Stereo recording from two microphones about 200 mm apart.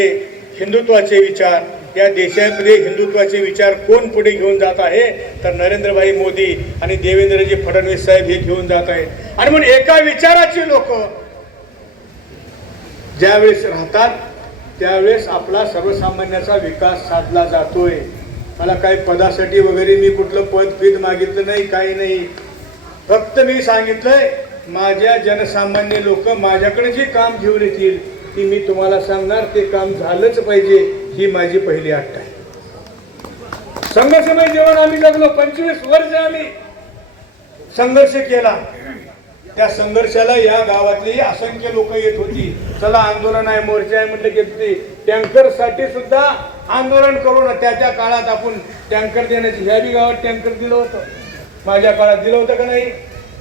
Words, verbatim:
हिंदुत्वाचे विचार, या देशामध्ये हिंदुत्वाचे विचार कोण पुढे घेऊन जात आहे तर नरेंद्रभाई मोदी आणि देवेंद्रजी फडणवीस साहेब हे घेऊन जात आहेत। आणि म्हणून एका विचाराची लोक ज्यावेळेस राहतात त्यावेळेस आपला सर्वसामान्याचा विकास साधला जातोय। मला काही पदासाठी वगैरे मी कुठलं पद पीद मागितलं नाही, काही नाही, फक्त मी सांगितलंय माझ्या जनसामान्य लोक माझ्याकडे जे काम घेऊन येतील ती मी तुम्हाला सांगणार, ते काम झालंच पाहिजे, ही माझी पहिली अट आहे। संघर्षमय जीवन आम्ही जगलो, पंचवीस वर्ष आम्ही संघर्ष केला। त्या संघर्षाला या गावातली असंख्य लोक येत होती, चला आंदोलन आहे, मोर्चा आहे म्हटलं की टँकर साठी सुद्धा आंदोलन करून त्या त्या काळात आपण टँकर देण्याची, ह्या बी गावात टँकर दिलं होतं, माझ्या काळात दिलं होतं का नाही?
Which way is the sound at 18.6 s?
45° left (ahead or behind).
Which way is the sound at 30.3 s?
60° left (ahead or behind).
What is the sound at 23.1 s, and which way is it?
A man's voice, 45° left (ahead or behind).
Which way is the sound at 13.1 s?
45° left (ahead or behind).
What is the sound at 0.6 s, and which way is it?
A man's voice, 40° left (ahead or behind).